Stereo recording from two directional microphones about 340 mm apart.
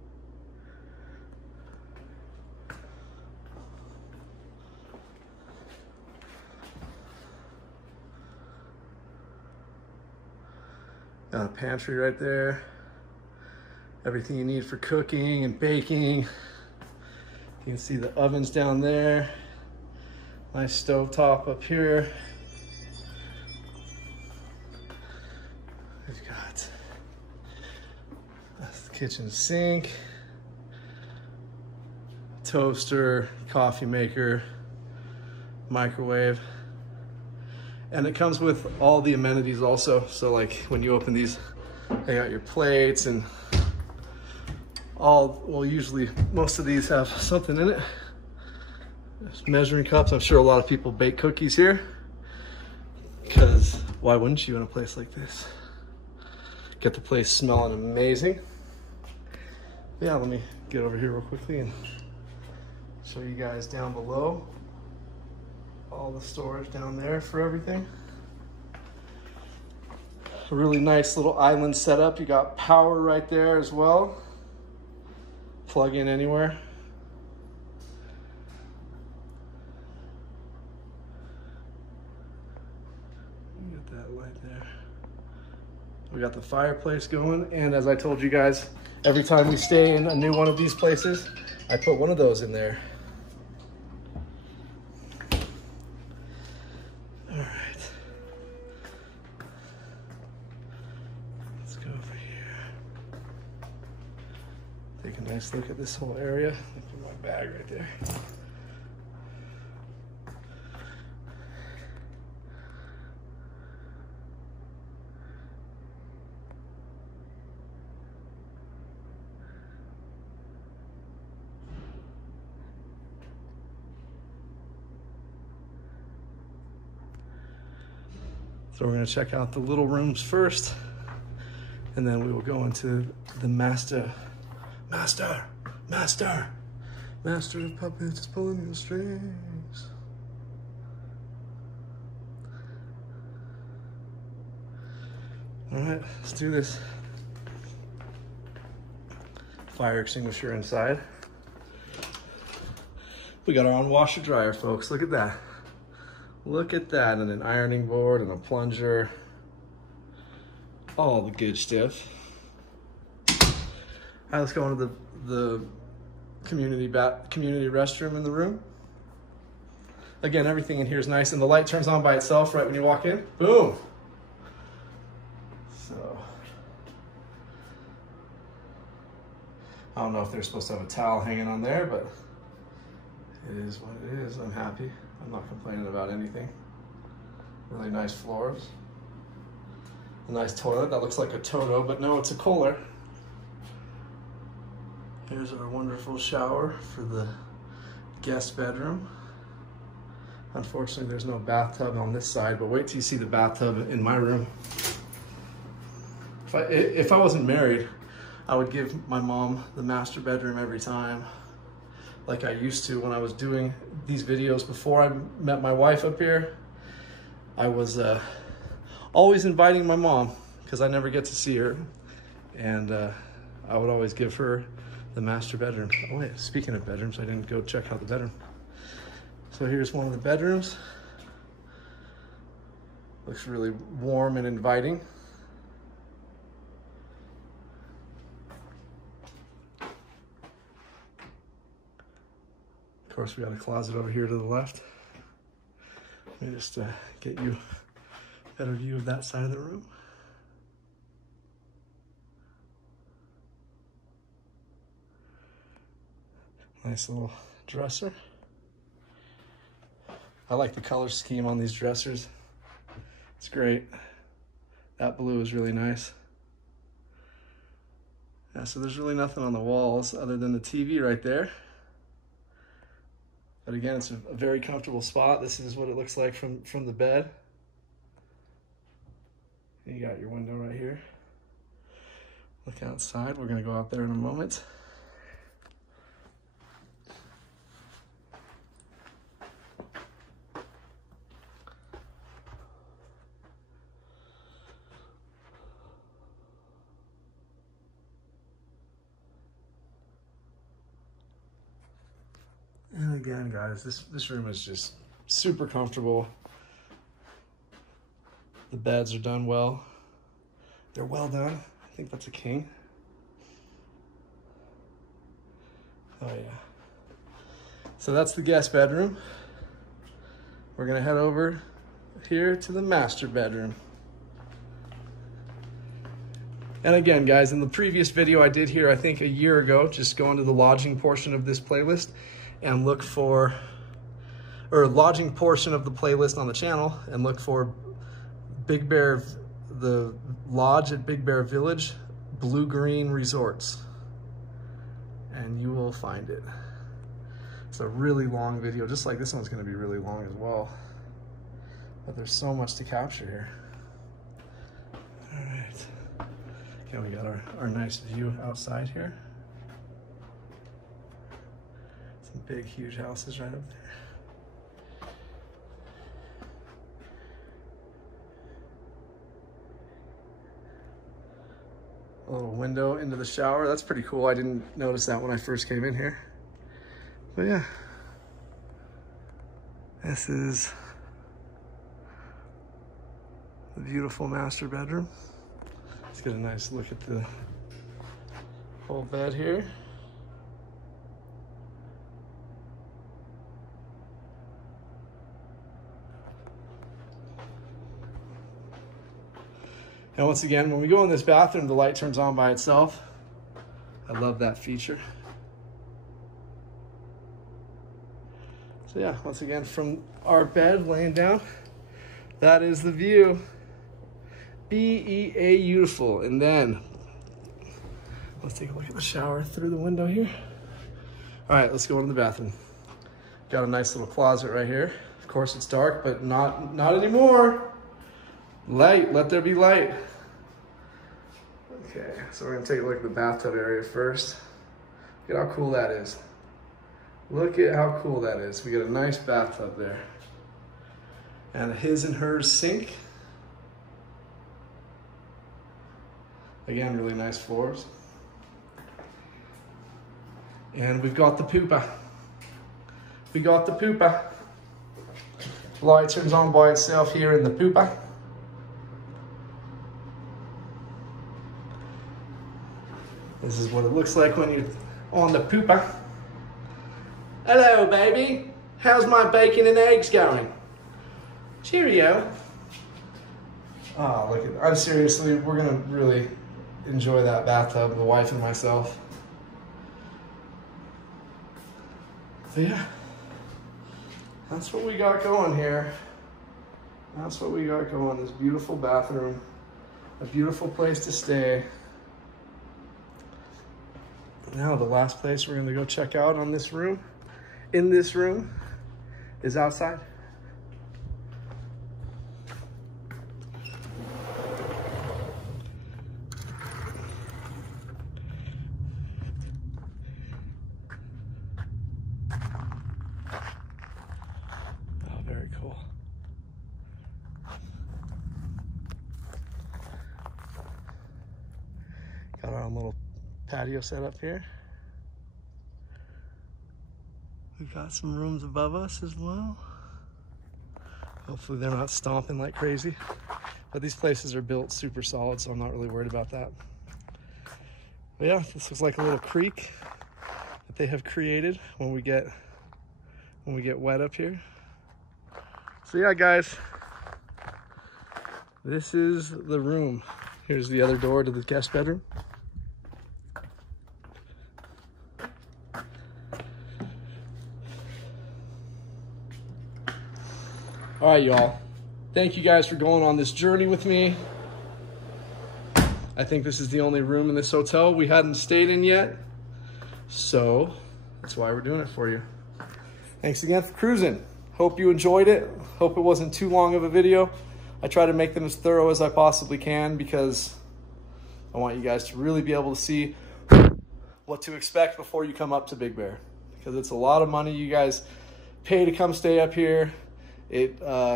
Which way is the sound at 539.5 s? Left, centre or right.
Right.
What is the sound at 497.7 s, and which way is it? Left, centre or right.
Speech, centre.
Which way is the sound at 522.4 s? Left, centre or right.
Centre.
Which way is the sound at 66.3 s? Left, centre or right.
Centre.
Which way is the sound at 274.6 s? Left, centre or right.
Right.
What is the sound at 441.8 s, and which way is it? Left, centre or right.
Speech, right.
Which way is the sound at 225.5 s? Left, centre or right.
Right.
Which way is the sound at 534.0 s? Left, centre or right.
Centre.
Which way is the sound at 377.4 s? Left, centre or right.
Centre.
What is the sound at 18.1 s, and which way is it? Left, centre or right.
Speech, centre.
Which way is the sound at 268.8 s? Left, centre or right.
Centre.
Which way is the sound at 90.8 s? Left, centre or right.
Right.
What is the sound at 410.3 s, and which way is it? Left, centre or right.
Speech, right.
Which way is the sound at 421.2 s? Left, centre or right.
Right.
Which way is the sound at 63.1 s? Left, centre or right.
Centre.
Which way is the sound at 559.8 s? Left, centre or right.
Centre.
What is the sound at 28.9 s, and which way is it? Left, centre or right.
Speech, centre.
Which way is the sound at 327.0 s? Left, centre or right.
Centre.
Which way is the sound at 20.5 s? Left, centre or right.
Centre.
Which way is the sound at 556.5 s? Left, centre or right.
Centre.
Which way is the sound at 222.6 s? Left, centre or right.
Right.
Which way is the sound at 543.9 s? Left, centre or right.
Right.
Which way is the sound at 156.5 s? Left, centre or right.
Centre.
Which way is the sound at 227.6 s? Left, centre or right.
Right.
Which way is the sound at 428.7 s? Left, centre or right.
Centre.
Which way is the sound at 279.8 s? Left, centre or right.
Right.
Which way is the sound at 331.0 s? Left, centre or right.
Right.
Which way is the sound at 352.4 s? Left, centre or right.
Centre.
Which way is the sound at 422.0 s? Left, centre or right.
Centre.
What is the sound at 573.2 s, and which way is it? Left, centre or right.
Speech, centre.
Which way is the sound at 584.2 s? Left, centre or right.
Centre.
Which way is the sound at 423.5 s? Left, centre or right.
Centre.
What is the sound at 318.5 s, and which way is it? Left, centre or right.
Speech, centre.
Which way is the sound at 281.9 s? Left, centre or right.
Centre.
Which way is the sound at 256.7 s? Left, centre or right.
Right.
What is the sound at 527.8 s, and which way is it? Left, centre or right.
Speech, centre.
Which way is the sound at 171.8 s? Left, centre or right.
Centre.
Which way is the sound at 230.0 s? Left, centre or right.
Right.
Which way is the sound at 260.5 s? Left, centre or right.
Centre.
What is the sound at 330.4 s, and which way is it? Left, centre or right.
Speech, right.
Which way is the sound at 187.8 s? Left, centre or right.
Centre.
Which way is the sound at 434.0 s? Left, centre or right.
Centre.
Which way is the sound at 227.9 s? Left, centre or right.
Right.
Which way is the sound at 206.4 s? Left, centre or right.
Right.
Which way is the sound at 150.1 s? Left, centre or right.
Centre.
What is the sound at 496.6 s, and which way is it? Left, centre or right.
Speech, centre.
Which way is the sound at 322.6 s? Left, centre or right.
Centre.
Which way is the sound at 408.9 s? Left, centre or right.
Centre.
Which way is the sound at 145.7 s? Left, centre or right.
Right.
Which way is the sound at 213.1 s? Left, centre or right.
Centre.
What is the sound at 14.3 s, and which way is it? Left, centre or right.
Speech, centre.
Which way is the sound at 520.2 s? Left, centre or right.
Centre.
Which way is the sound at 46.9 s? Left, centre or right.
Centre.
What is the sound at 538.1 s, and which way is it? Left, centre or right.
Speech, centre.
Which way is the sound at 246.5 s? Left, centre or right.
Right.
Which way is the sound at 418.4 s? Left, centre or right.
Right.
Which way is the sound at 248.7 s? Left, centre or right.
Centre.